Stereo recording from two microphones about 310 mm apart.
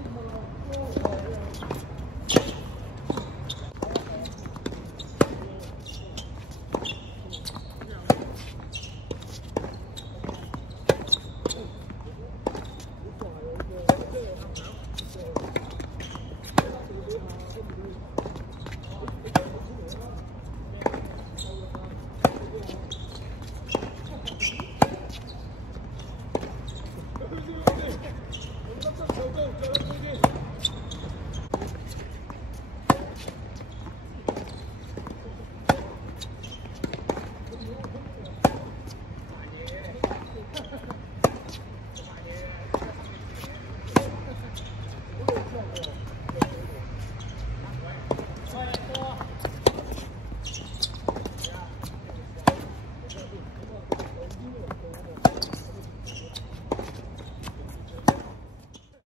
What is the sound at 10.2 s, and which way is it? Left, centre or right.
Basketball bounce, centre.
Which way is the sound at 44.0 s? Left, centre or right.
Centre.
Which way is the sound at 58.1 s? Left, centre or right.
Centre.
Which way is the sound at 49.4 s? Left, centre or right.
Left.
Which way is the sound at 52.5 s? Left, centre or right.
Centre.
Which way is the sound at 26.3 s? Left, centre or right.
Centre.